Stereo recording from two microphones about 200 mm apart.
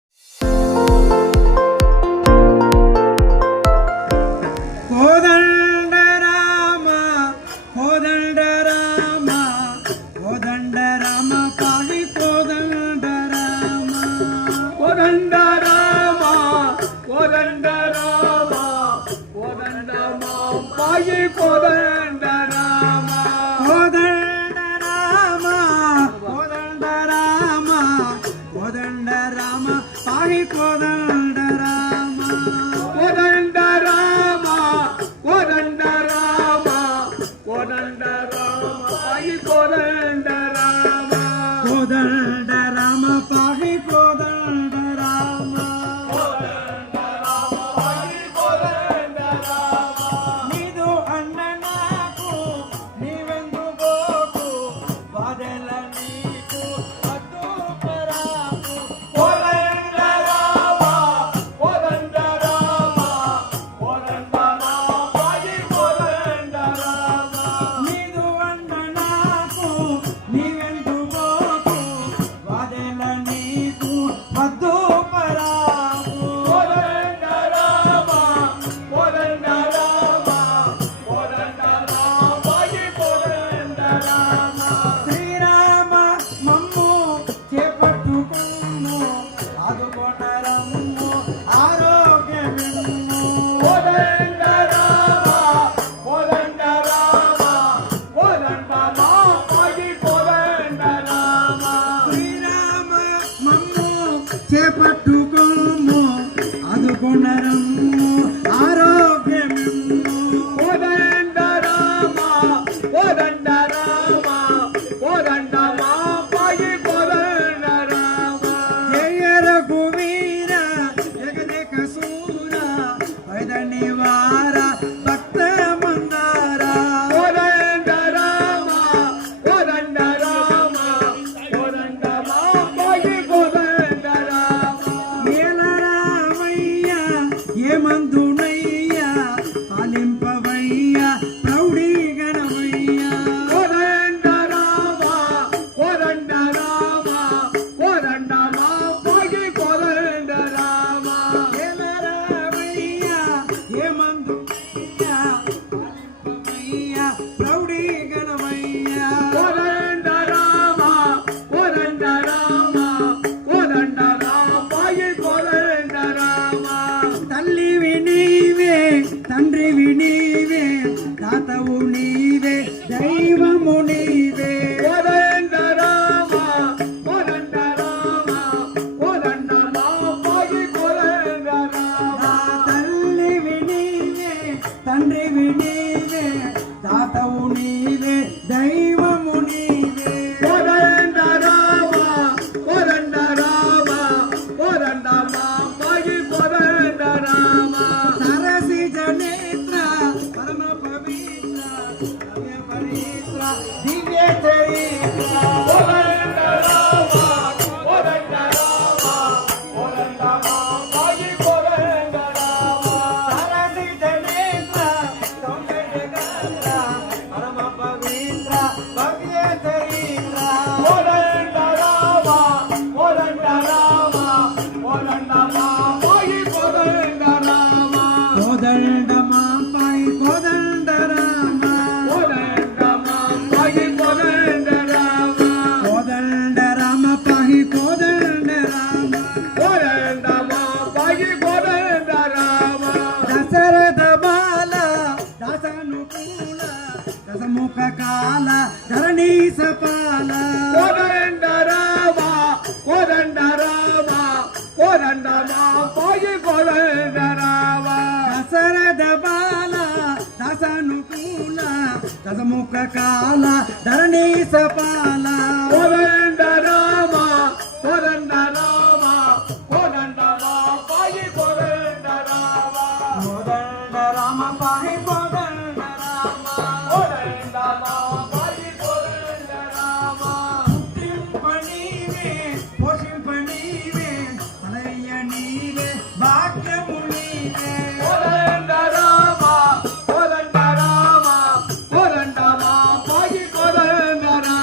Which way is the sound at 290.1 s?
60° right (ahead or behind).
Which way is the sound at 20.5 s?
55° right (ahead or behind).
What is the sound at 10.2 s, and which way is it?
Jingle bell, 55° right (ahead or behind).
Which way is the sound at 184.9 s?
40° right (ahead or behind).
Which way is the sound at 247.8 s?
55° right (ahead or behind).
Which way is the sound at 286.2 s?
40° right (ahead or behind).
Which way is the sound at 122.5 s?
55° right (ahead or behind).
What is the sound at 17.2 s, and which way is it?
Music, 55° right (ahead or behind).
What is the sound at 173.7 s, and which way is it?
Music, 55° right (ahead or behind).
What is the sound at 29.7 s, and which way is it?
Music, 60° right (ahead or behind).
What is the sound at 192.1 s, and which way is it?
Music, 60° right (ahead or behind).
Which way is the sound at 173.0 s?
45° right (ahead or behind).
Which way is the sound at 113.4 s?
50° right (ahead or behind).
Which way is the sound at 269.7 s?
50° right (ahead or behind).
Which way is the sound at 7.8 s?
55° right (ahead or behind).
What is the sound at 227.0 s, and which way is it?
Music, 45° right (ahead or behind).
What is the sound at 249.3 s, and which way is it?
Music, 60° right (ahead or behind).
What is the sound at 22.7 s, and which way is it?
Music, 55° right (ahead or behind).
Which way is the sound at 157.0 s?
45° right (ahead or behind).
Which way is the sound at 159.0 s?
50° right (ahead or behind).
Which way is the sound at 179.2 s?
50° right (ahead or behind).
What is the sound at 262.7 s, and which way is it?
Jingle bell, 55° right (ahead or behind).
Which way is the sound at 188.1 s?
35° right (ahead or behind).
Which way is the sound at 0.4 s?
Centre (ahead or behind).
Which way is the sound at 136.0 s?
50° right (ahead or behind).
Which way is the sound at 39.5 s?
55° right (ahead or behind).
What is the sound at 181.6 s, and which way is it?
Music, 35° right (ahead or behind).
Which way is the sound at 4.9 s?
55° right (ahead or behind).